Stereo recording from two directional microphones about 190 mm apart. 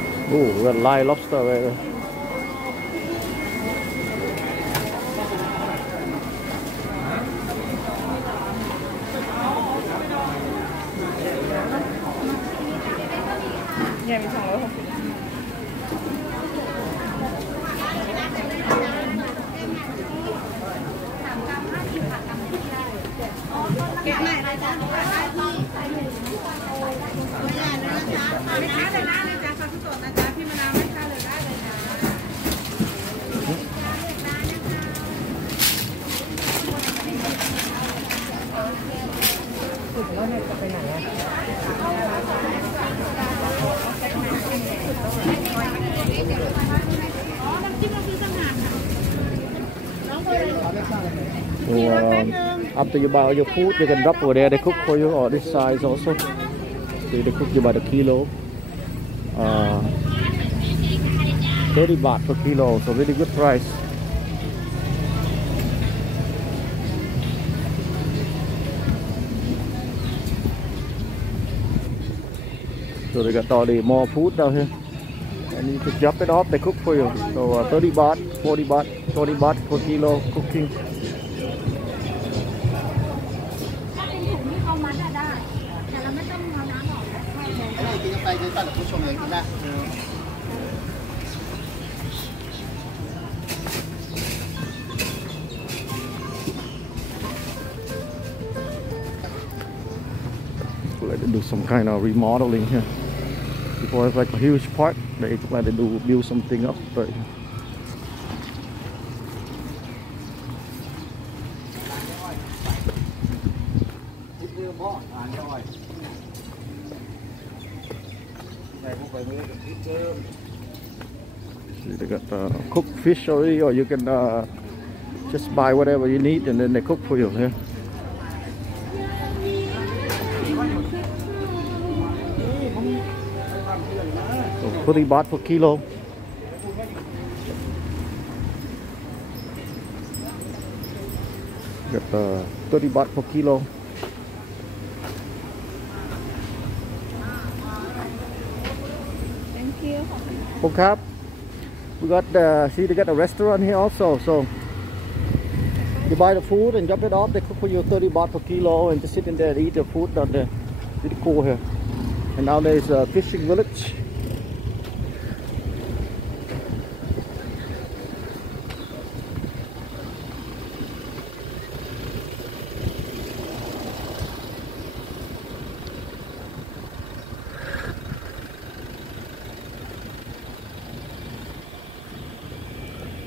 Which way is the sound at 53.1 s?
45° right (ahead or behind).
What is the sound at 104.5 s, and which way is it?
Speech, centre (ahead or behind).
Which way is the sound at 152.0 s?
5° left (ahead or behind).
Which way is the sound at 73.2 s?
10° right (ahead or behind).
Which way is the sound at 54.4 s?
Centre (ahead or behind).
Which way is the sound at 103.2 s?
55° left (ahead or behind).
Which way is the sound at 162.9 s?
15° right (ahead or behind).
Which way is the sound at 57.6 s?
25° right (ahead or behind).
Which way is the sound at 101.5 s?
Centre (ahead or behind).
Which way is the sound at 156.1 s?
25° right (ahead or behind).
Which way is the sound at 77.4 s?
5° right (ahead or behind).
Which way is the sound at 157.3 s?
25° right (ahead or behind).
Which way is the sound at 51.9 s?
60° right (ahead or behind).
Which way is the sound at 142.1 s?
25° right (ahead or behind).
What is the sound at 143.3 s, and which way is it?
Speech, 15° right (ahead or behind).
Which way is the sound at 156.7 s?
35° right (ahead or behind).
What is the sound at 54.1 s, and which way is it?
Speech, 10° right (ahead or behind).